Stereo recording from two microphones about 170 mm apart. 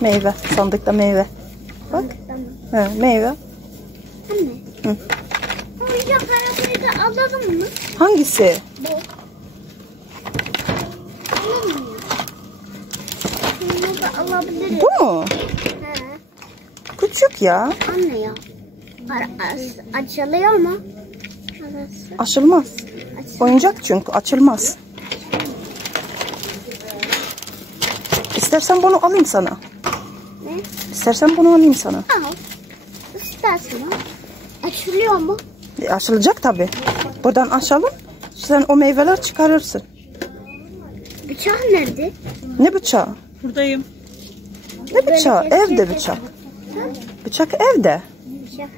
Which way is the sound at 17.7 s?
75° right (ahead or behind).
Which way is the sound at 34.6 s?
35° right (ahead or behind).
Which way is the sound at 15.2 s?
70° right (ahead or behind).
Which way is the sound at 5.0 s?
80° right.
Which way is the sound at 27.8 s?
40° right (ahead or behind).